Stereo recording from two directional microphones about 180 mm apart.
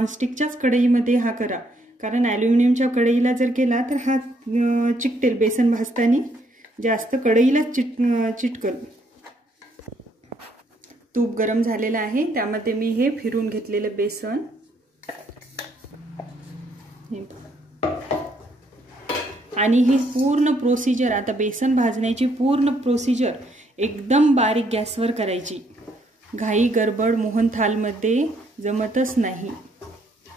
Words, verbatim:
नॉनस्टिकच्याच कढईमध्ये हा करा, कारण ॲल्युमिनियमच्या कढईला जर केला तर हा चिकटेल, बेसन भाजताना जास्त कढईला चिट चिटकल। तूप गरम झालेलं आहे, त्यामध्ये मी हे फिरून घेतलेलं बेसन आणि ही पूर्ण प्रोसिजर, आता बेसन भाजण्याची पूर्ण प्रोसिजर एकदम बारीक गॅसवर करायची। घाई गडबड मोहन थालमध्ये जमतच नाही।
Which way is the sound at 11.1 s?
50° right (ahead or behind).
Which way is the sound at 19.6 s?
40° right (ahead or behind).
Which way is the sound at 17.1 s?
35° right (ahead or behind).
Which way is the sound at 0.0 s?
45° right (ahead or behind).